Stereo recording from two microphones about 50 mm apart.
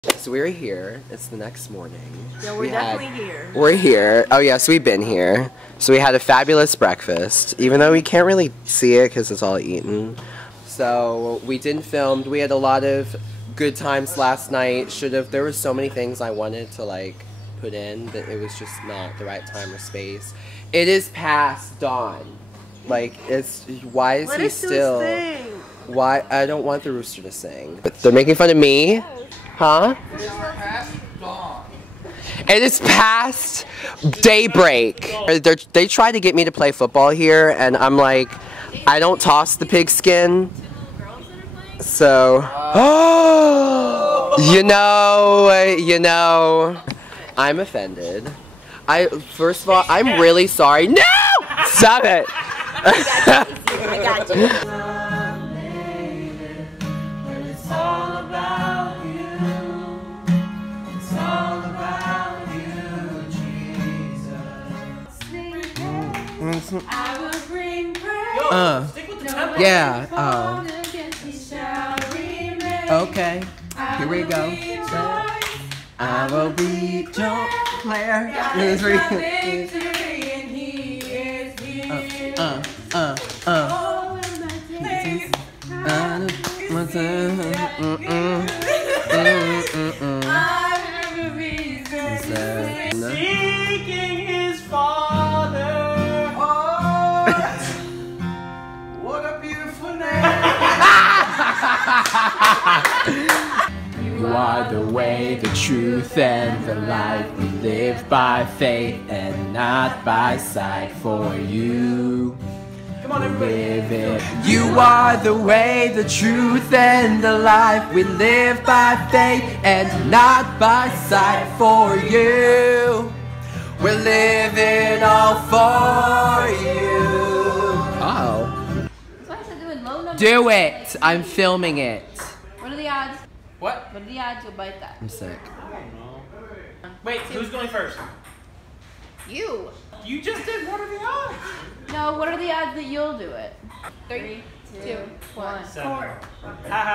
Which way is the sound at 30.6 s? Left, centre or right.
Centre.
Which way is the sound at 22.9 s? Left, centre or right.
Centre.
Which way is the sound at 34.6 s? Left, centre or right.
Centre.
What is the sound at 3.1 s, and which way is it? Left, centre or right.
Speech, centre.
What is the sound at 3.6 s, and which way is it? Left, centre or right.
Speech, left.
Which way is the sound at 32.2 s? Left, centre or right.
Centre.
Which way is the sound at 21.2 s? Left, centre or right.
Centre.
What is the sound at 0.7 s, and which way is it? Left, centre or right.
Speech, left.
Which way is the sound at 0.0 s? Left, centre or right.
Centre.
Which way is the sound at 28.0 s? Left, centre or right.
Left.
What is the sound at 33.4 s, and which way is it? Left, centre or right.
Speech, centre.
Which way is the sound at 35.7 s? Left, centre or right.
Left.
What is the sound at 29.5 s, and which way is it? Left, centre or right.
Speech, left.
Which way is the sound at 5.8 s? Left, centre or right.
Left.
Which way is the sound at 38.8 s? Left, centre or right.
Left.